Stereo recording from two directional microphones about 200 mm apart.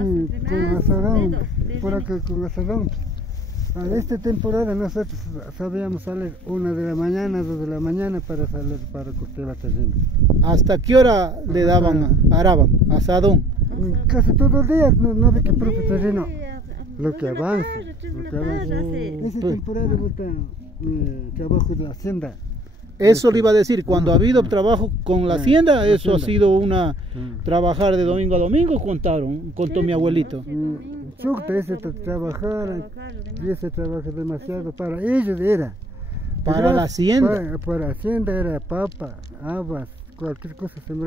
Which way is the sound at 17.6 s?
65° right (ahead or behind).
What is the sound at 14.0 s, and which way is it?
Speech, 5° right (ahead or behind).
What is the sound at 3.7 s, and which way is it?
Speech, 15° right (ahead or behind).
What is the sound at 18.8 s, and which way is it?
Speech, 55° right (ahead or behind).